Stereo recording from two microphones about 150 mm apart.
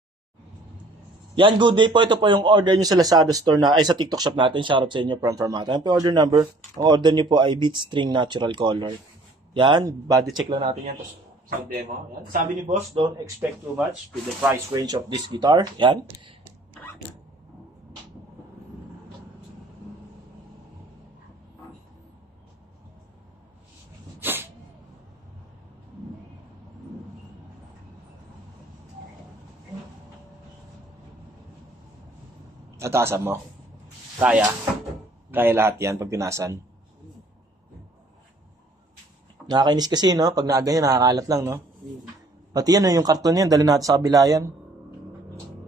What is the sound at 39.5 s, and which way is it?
Speech, 30° right (ahead or behind).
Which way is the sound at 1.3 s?
30° right (ahead or behind).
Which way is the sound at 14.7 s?
30° right (ahead or behind).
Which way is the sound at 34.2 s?
5° right (ahead or behind).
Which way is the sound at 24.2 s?
15° right (ahead or behind).